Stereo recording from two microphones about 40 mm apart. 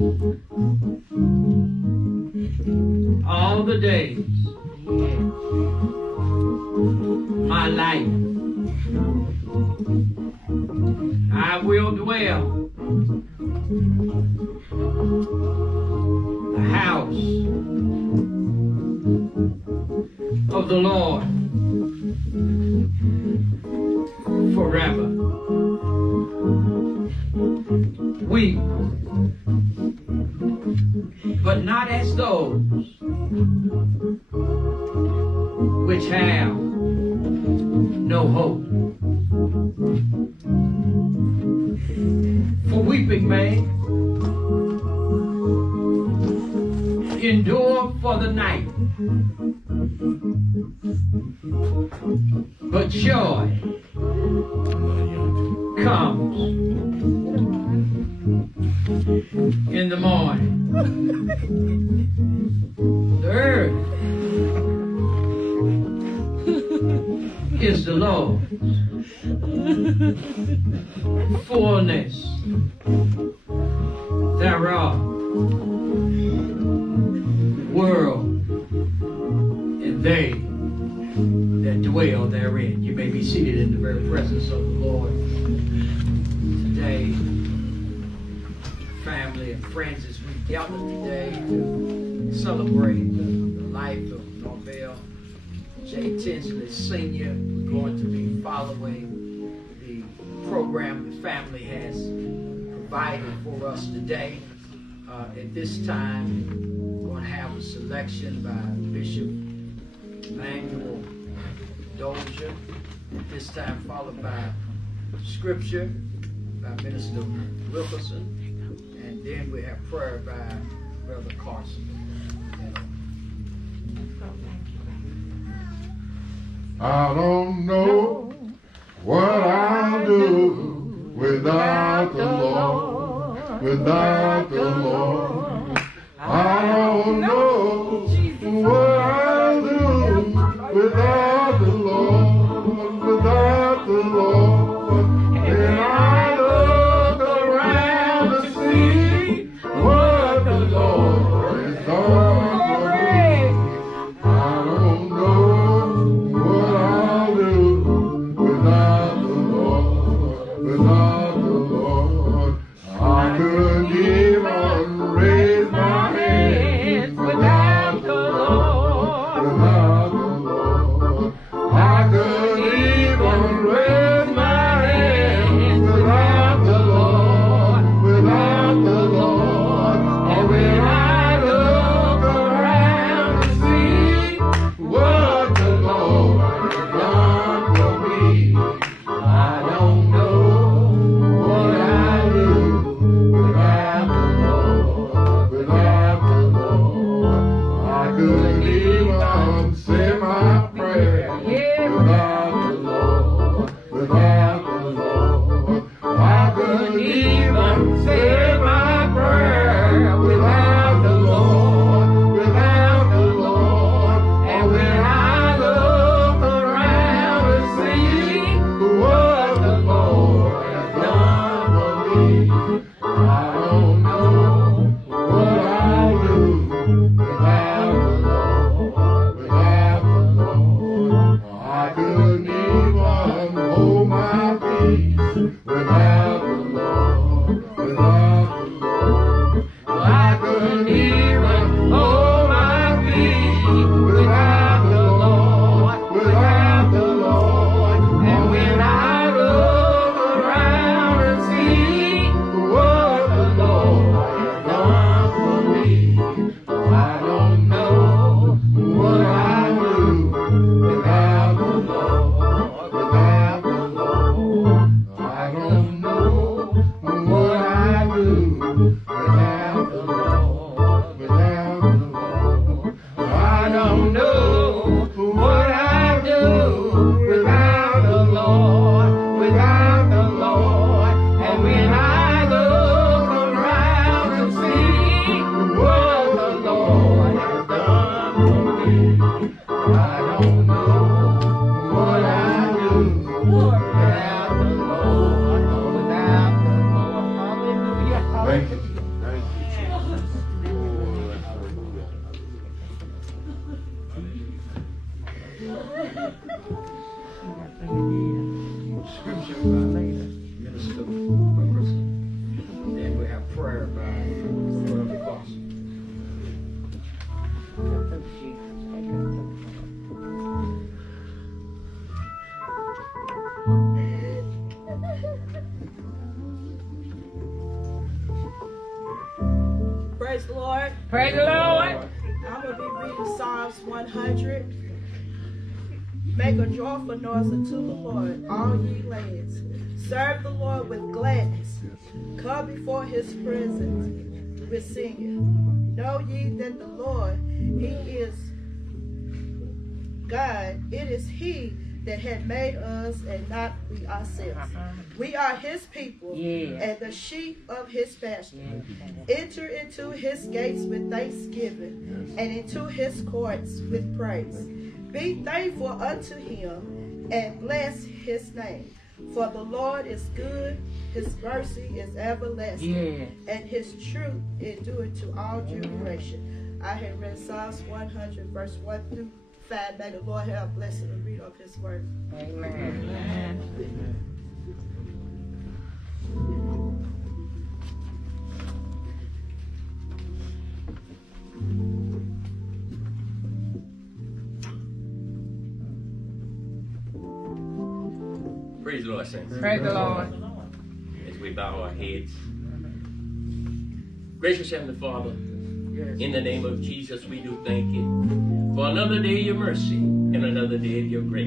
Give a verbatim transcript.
all the days my life. I will dwell in the house of the Lord forever. Weep, but not as those which have no hope. For weeping may endure for the night, but joy comes in the morning. The earth is the Lord's, fullness thereof, world, and they that dwell therein. You may be seated in the very presence of the Lord today. Family and friends, as we gather today to celebrate the, the life of Norvell J. Tinsley Senior We're going to be following the program the family has provided for us today. Uh, at this time, we're going to have a selection by Bishop Emmanuel Dozier. At this time, followed by scripture by Minister Wilkerson. And then we have prayer by Brother Carson. I don't know what I'll do without the Lord, without the Lord. I don't know what I'll do without the Lord, without the Lord. And I look around to see what the Lord has done for me. I don't know what I'll do without the Lord, without the Lord. I couldn't even raise my hands without the Lord, without the Lord. I couldn't even raise my hands without the Lord, without the Lord. And when I look around to see what the Lord has done for me, I don't know what I'll do without the Lord, without the Lord. I couldn't even say my prayer without the Lord, without the Lord. I couldn't even say my prayer without the Lord, without the Lord. And when I look around and see what the Lord has done for me, I don't know what I'll do without the Lord, without the Lord. I couldn't even hold my peace without the Lord, without the Lord. I couldn't even hold my peace without the Lord, without the Lord. And when I look around and see what the Lord has done for me, I don't know what I do without the Lord, without the Lord. I don't know what I do without the Lord, without the Lord. I don't know what I do without the Lord, without the Lord. And when I look around and see what the Lord has done for me, I don't know what I do without the Lord, without the Lord. Hallelujah. Thank you. Thank you, Jesus. Scripture by Minister Wilkerson. Then we have prayer by Brother Foster. Praise the Lord. Praise the Lord. I'm going to be reading Psalms one hundred. Make a joyful noise unto the Lord, all ye lands. Serve the Lord with gladness. Come before his presence with singing. Know ye that the Lord, he is God. It is he that had made us and not we ourselves. Uh-huh. We are his people, yeah, and the sheep of his pasture. Yeah. Enter into his gates with thanksgiving, yes, and into his courts with praise. Be thankful unto him and bless his name. For the Lord is good, his mercy is everlasting, yeah, and his truth endureth to all generation. I have read Psalms one hundred, verse one through five. May the Lord have a blessing to read of his word. Amen. Amen. Amen. Praise the Lord, saints. Praise the Lord. As we bow our heads. Gracious Heavenly Father, yes, in the name of Jesus, we do thank you for another day of your mercy and another day of your grace.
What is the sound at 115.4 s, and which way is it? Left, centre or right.
Mantra, centre.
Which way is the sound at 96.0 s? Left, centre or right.
Right.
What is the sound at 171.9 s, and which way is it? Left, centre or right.
Music, centre.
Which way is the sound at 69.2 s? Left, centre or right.
Centre.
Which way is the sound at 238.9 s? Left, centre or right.
Centre.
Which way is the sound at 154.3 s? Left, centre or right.
Centre.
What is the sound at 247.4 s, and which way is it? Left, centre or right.
Music, centre.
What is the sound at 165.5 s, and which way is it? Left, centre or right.
Music, right.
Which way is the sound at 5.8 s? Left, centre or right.
Centre.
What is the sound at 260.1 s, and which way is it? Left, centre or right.
Organ, centre.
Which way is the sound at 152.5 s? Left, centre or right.
Right.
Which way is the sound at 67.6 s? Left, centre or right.
Centre.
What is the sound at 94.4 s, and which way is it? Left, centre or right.
Music, right.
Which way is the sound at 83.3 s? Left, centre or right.
Centre.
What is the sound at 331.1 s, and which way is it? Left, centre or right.
Speech, right.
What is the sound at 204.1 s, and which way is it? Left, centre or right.
Music, right.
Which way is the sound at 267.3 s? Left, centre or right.
Right.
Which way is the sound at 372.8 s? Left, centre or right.
Right.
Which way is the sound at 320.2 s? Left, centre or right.
Right.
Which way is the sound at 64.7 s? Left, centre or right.
Right.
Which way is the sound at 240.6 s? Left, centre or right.
Right.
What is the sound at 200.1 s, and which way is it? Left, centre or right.
Music, centre.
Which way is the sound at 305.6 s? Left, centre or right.
Right.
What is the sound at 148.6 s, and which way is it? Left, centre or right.
Music, right.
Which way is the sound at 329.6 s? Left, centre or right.
Centre.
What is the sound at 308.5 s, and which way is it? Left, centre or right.
Music, right.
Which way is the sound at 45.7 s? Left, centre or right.
Centre.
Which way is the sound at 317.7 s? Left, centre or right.
Right.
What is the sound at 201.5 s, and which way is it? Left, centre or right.
Music, right.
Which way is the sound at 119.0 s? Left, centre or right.
Centre.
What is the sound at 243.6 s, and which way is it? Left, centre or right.
Music, centre.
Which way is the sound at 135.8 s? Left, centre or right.
Right.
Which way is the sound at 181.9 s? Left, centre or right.
Right.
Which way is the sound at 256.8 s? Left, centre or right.
Centre.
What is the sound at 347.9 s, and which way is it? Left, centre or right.
Music, right.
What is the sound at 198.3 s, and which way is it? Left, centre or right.
Music, right.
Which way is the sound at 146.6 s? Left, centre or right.
Centre.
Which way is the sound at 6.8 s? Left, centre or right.
Right.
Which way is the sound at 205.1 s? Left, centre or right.
Centre.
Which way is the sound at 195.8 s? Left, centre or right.
Right.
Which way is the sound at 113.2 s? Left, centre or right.
Centre.